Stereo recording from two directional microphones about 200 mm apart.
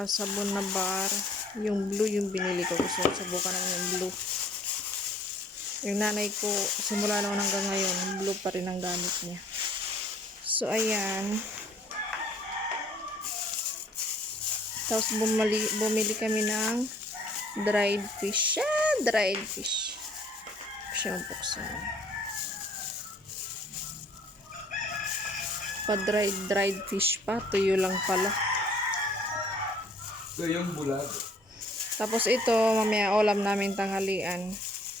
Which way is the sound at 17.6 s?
5° right (ahead or behind).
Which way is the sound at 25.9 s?
20° right (ahead or behind).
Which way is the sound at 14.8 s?
5° right (ahead or behind).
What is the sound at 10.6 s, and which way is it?
Speech, 5° right (ahead or behind).